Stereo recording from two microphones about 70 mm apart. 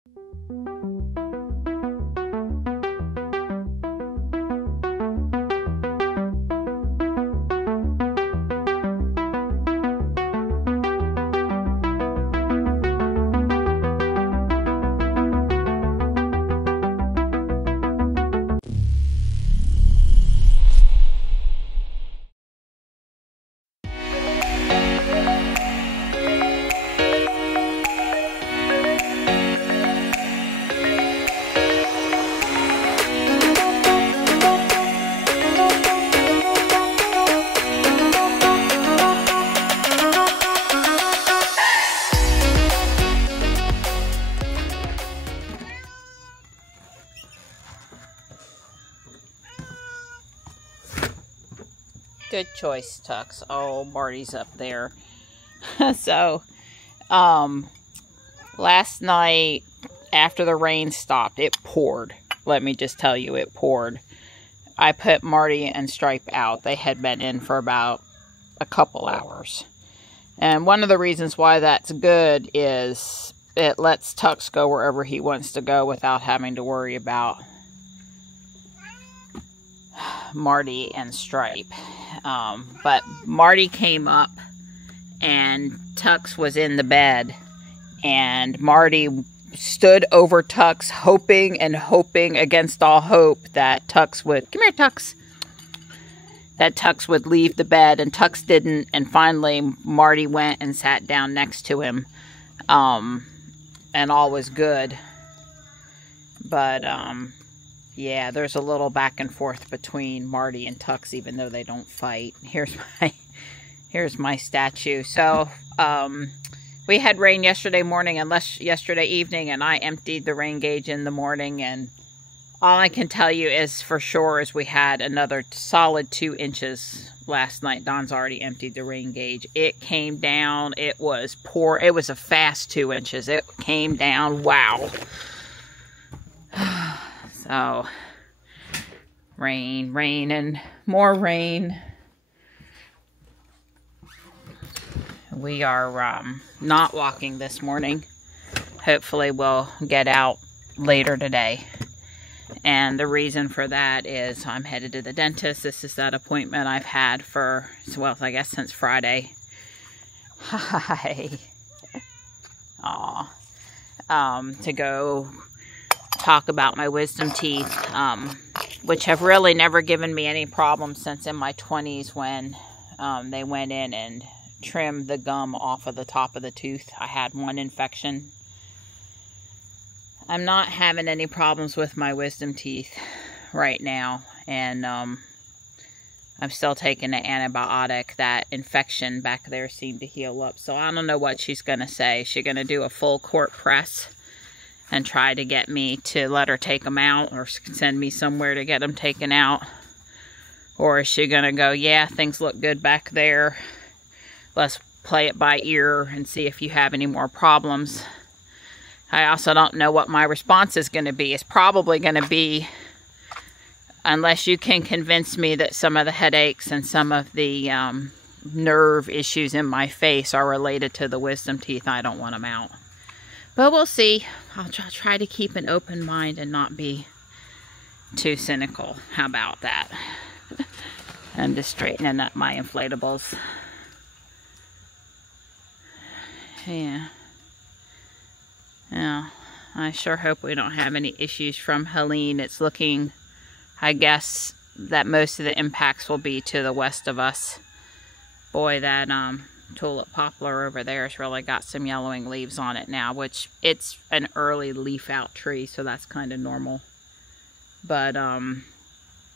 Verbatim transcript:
Good choice, Tux. Oh, Marty's up there. So, um, last night, after the rain stopped, it poured. Let me just tell you, it poured. I put Marty and Stripe out. They had been in for about a couple hours. And one of the reasons why that's good is it lets Tux go wherever he wants to go without having to worry about Marty and Stripe. Um, but Marty came up and Tux was in the bed, and Marty stood over Tux, hoping and hoping against all hope that Tux would, come here Tux, that Tux would leave the bed, and Tux didn't, and finally Marty went and sat down next to him, um, and all was good. But, um, yeah, there's a little back and forth between Marty and Tux, even though they don't fight. Here's my, here's my statue. So, um, we had rain yesterday morning and less yesterday evening, and I emptied the rain gauge in the morning, and all I can tell you is for sure is we had another solid two inches last night. Don's already emptied the rain gauge. It came down. It was poor. It was a fast two inches. It came down. Wow. So, rain, rain, and more rain. We are um, not walking this morning. Hopefully we'll get out later today. And the reason for that is I'm headed to the dentist. This is that appointment I've had for, well, I guess since Friday. Hi. Aw. Um, to go talk about my wisdom teeth, um, which have really never given me any problems since in my twenties when um, they went in and trimmed the gum off of the top of the tooth. I had one infection. I'm not having any problems with my wisdom teeth right now, and um, I'm still taking an antibiotic. That infection back there seemed to heal up, so I don't know what she's going to say. Is she going to do a full court press and try to get me to let her take them out, or send me somewhere to get them taken out? Or is she going to go, yeah, things look good back there. Let's play it by ear and see if you have any more problems. I also don't know what my response is going to be. It's probably going to be, unless you can convince me that some of the headaches and some of the um, nerve issues in my face are related to the wisdom teeth, I don't want them out. But we'll see. I'll try to keep an open mind and not be too cynical. How about that? I'm just straightening up my inflatables. Yeah. Yeah. I sure hope we don't have any issues from Helene. It's looking, I guess, that most of the impacts will be to the west of us. Boy, that um, tulip poplar over there has really got some yellowing leaves on it now, which it's an early leaf out tree, so that's kind of normal. But, um,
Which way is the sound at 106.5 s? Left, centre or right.
Centre.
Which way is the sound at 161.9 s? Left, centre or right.
Centre.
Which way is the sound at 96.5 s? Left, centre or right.
Centre.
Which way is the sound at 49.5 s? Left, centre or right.
Centre.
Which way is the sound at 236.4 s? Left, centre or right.
Centre.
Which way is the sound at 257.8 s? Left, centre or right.
Left.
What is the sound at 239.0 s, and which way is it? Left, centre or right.
Speech, centre.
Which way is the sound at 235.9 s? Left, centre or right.
Left.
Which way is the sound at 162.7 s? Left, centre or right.
Centre.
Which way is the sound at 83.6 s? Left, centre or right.
Left.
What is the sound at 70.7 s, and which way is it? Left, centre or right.
Speech, centre.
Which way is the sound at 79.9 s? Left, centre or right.
Centre.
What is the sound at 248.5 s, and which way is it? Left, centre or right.
Speech, left.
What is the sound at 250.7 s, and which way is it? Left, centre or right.
Speech, centre.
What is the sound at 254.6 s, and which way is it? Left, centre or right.
Speech, centre.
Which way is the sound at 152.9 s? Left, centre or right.
Left.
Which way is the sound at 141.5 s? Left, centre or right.
Centre.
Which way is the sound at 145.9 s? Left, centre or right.
Centre.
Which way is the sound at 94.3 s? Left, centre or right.
Centre.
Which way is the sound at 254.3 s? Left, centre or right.
Left.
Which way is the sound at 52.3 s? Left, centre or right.
Centre.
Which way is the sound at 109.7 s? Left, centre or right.
Left.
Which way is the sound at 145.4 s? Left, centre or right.
Centre.